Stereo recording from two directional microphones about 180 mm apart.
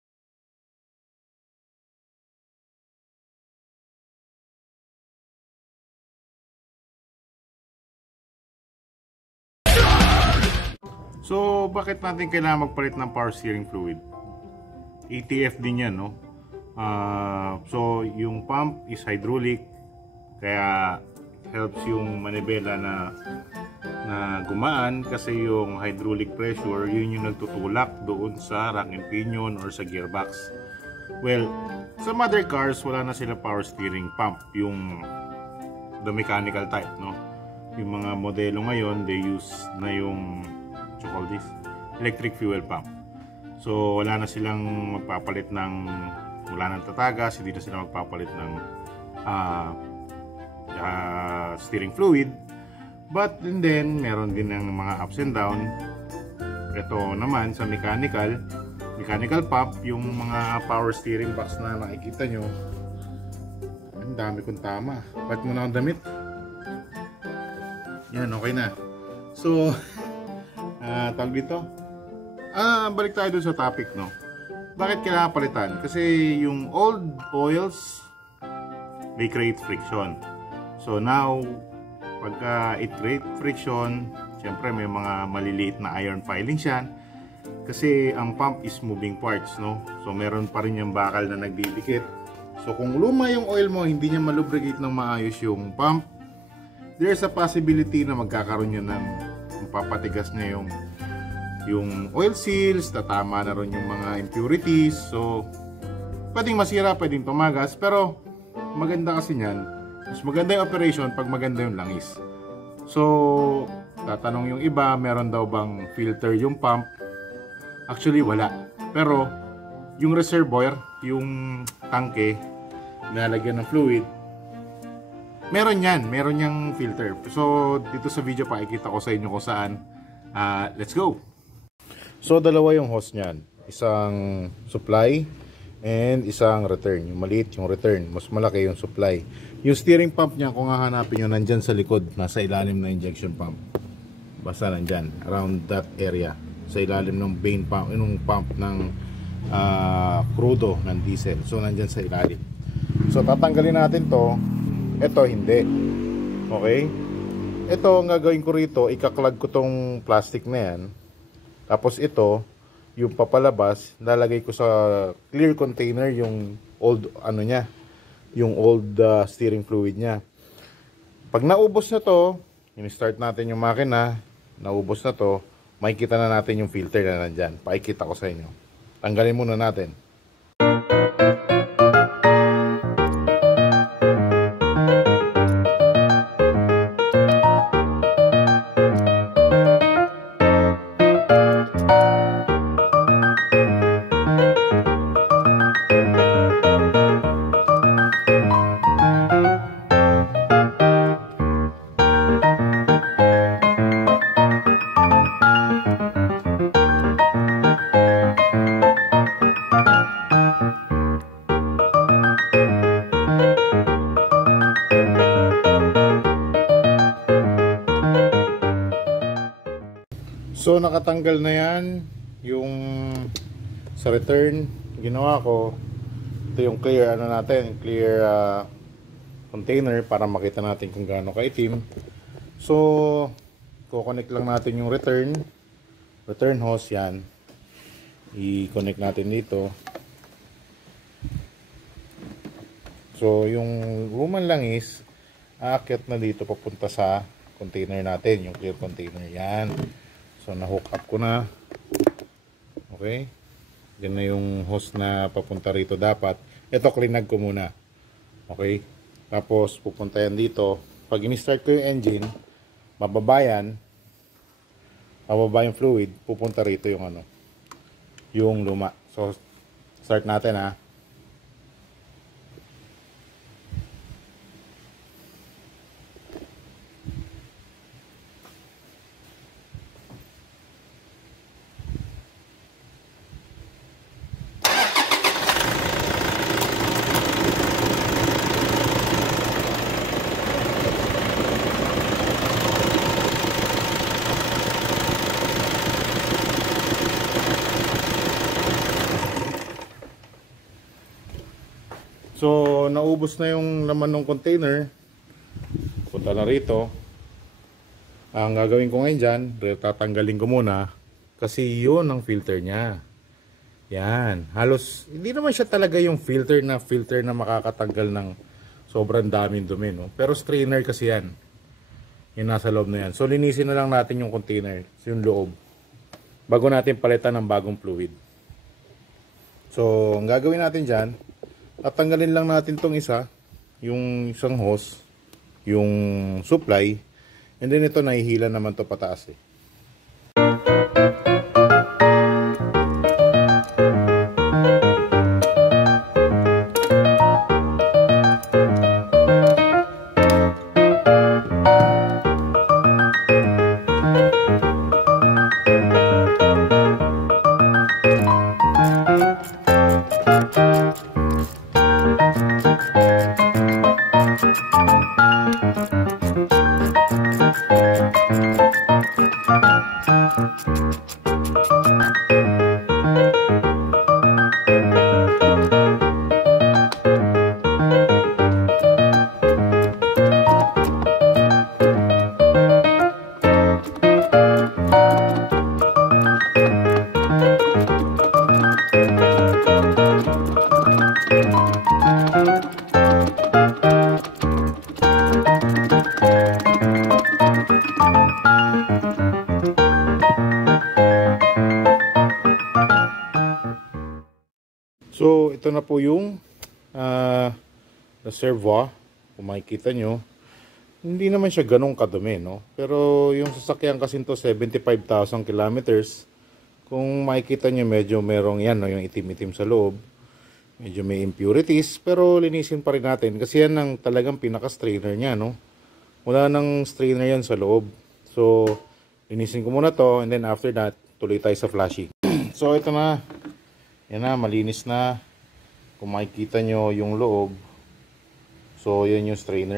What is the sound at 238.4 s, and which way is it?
Speech, 30° right (ahead or behind).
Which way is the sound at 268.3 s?
20° right (ahead or behind).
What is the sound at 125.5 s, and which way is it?
Speech, centre (ahead or behind).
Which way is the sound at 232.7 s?
20° right (ahead or behind).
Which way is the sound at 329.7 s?
15° right (ahead or behind).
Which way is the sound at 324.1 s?
10° right (ahead or behind).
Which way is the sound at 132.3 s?
5° left (ahead or behind).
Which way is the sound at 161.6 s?
10° left (ahead or behind).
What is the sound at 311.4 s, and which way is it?
Speech, 20° right (ahead or behind).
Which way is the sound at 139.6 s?
5° left (ahead or behind).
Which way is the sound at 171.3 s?
5° left (ahead or behind).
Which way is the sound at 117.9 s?
5° right (ahead or behind).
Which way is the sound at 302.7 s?
20° right (ahead or behind).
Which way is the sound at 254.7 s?
35° right (ahead or behind).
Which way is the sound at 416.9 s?
5° right (ahead or behind).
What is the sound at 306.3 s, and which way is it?
Speech, centre (ahead or behind).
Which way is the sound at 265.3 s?
25° right (ahead or behind).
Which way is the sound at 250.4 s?
15° right (ahead or behind).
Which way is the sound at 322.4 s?
20° right (ahead or behind).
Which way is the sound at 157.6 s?
15° left (ahead or behind).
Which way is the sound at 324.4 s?
25° right (ahead or behind).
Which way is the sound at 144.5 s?
30° left (ahead or behind).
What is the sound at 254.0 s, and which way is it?
Speech, 40° right (ahead or behind).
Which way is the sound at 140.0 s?
20° left (ahead or behind).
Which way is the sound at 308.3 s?
30° right (ahead or behind).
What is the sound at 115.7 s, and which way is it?
Speech, 5° right (ahead or behind).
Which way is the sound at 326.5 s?
10° right (ahead or behind).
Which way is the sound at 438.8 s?
5° left (ahead or behind).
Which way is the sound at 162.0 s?
10° left (ahead or behind).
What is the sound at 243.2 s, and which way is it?
Speech, 25° right (ahead or behind).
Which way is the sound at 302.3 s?
10° right (ahead or behind).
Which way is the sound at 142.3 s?
20° left (ahead or behind).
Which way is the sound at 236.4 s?
25° right (ahead or behind).